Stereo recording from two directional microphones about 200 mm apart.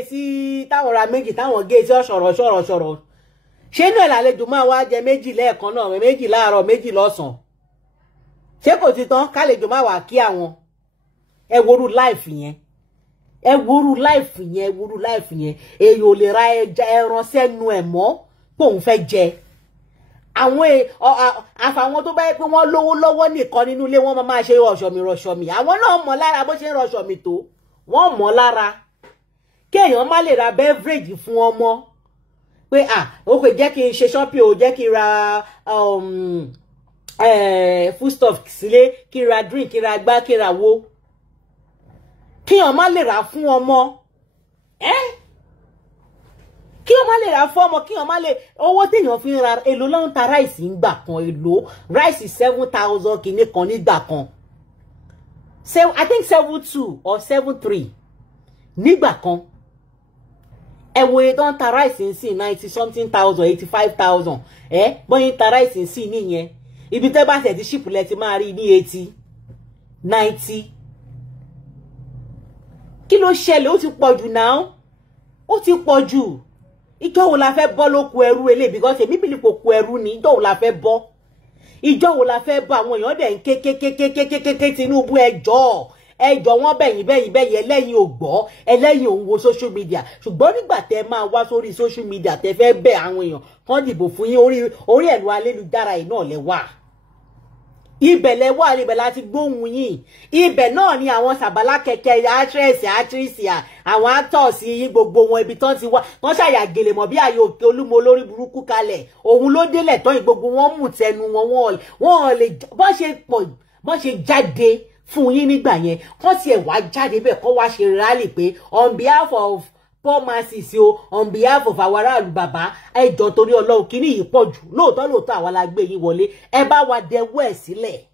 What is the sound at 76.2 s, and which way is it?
Speech, 20° left (ahead or behind).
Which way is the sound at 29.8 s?
Centre (ahead or behind).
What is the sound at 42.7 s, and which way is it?
Speech, centre (ahead or behind).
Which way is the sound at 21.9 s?
5° left (ahead or behind).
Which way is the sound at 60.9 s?
Centre (ahead or behind).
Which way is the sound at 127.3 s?
15° left (ahead or behind).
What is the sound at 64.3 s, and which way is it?
Speech, centre (ahead or behind).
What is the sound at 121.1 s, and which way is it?
Speech, 5° left (ahead or behind).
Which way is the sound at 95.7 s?
Centre (ahead or behind).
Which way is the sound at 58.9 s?
Centre (ahead or behind).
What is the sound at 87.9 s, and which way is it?
Speech, 25° left (ahead or behind).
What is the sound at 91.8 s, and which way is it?
Speech, centre (ahead or behind).